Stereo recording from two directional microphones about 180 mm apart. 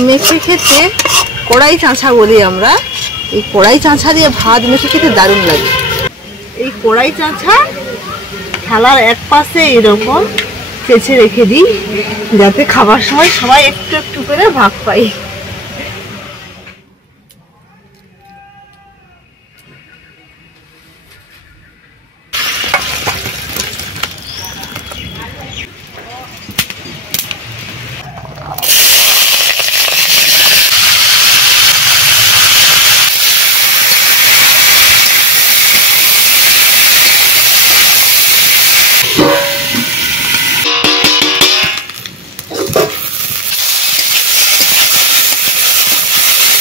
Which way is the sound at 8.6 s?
5° left (ahead or behind).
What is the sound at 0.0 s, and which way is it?
Speech, 25° right (ahead or behind).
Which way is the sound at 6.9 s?
5° left (ahead or behind).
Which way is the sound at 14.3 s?
10° right (ahead or behind).